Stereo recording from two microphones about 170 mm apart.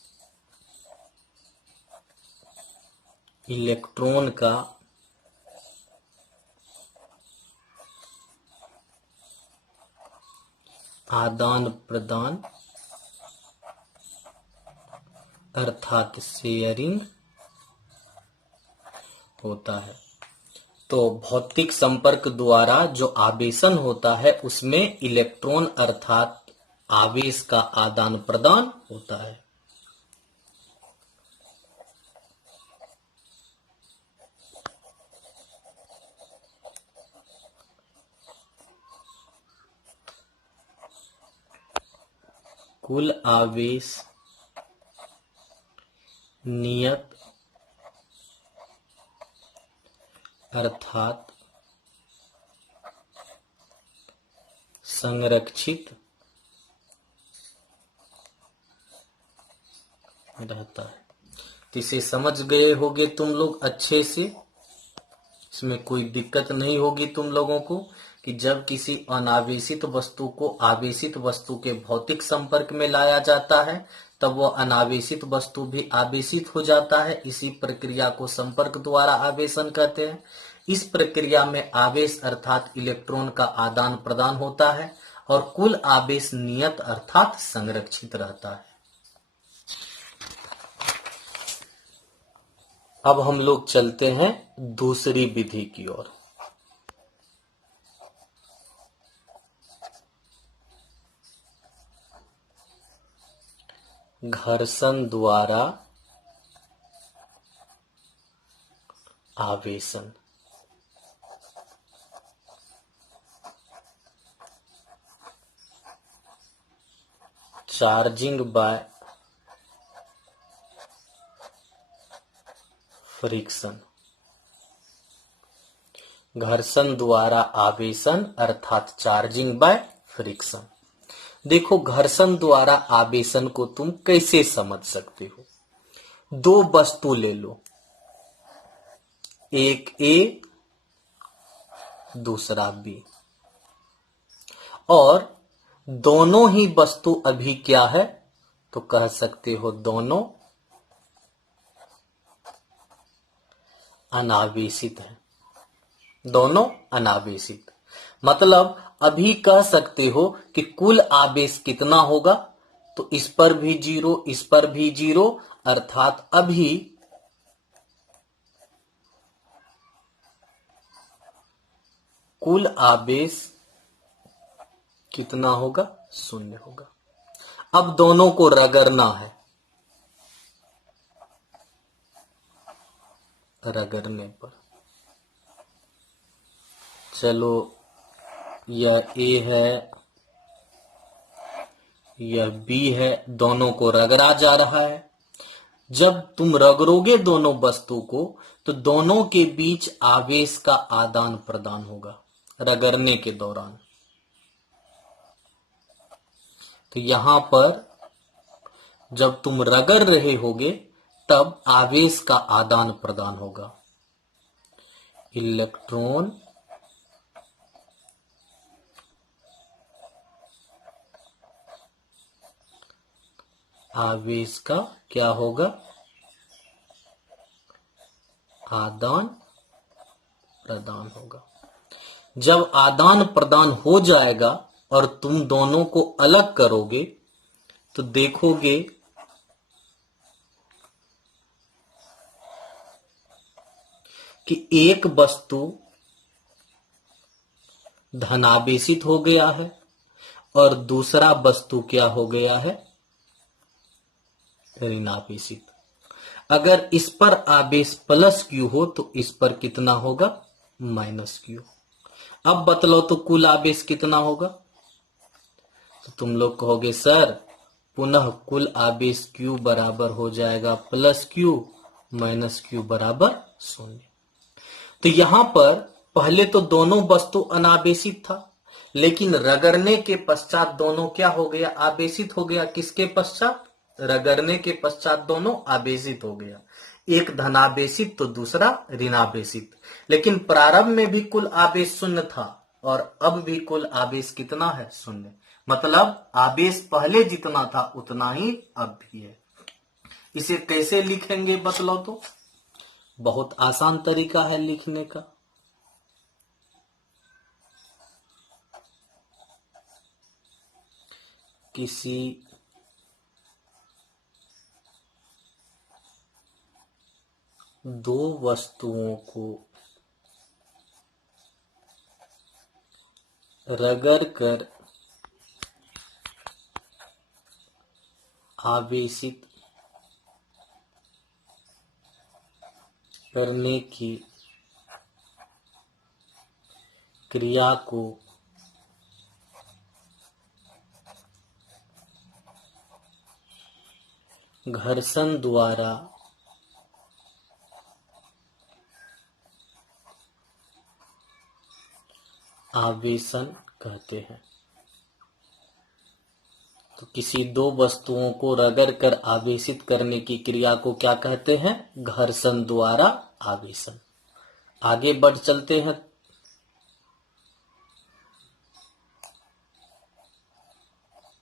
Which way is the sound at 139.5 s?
30° left (ahead or behind).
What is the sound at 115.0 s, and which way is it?
Dog, 10° left (ahead or behind).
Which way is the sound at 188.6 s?
25° left (ahead or behind).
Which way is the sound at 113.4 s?
15° left (ahead or behind).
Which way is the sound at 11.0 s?
35° left (ahead or behind).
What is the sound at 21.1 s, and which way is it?
Speech, 30° left (ahead or behind).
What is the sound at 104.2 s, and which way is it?
Speech, 30° left (ahead or behind).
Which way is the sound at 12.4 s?
5° left (ahead or behind).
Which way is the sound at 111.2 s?
20° left (ahead or behind).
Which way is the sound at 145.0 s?
30° left (ahead or behind).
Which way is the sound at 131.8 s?
30° left (ahead or behind).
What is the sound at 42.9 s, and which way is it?
Speech, 40° left (ahead or behind).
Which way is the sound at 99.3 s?
20° left (ahead or behind).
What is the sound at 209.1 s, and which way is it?
Speech, 30° left (ahead or behind).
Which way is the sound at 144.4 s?
35° left (ahead or behind).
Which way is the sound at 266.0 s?
35° left (ahead or behind).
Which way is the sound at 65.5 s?
25° left (ahead or behind).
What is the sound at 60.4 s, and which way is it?
Speech, 40° left (ahead or behind).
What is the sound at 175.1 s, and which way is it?
Speech, 30° left (ahead or behind).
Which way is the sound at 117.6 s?
30° left (ahead or behind).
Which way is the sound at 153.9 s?
30° left (ahead or behind).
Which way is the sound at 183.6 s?
25° left (ahead or behind).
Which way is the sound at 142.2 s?
30° left (ahead or behind).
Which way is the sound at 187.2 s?
25° left (ahead or behind).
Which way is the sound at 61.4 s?
25° left (ahead or behind).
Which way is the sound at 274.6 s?
40° left (ahead or behind).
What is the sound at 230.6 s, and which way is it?
Speech, 30° left (ahead or behind).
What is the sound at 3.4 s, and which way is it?
Speech, 35° left (ahead or behind).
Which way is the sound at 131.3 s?
30° left (ahead or behind).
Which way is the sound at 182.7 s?
Centre (ahead or behind).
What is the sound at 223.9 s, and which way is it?
Speech, 35° left (ahead or behind).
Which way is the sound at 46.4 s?
35° left (ahead or behind).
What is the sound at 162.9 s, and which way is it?
Speech, 25° left (ahead or behind).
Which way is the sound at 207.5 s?
30° left (ahead or behind).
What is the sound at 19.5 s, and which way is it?
Speech, 35° left (ahead or behind).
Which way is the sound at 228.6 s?
30° left (ahead or behind).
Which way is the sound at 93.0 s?
35° left (ahead or behind).